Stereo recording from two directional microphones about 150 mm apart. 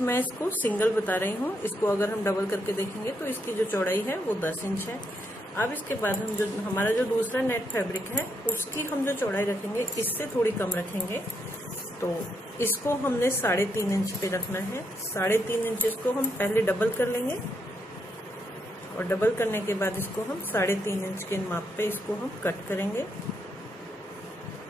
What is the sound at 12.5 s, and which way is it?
A woman's voice, 15° left (ahead or behind).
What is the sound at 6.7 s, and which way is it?
A woman's voice, 10° left (ahead or behind).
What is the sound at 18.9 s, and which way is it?
A woman's voice, 15° left (ahead or behind).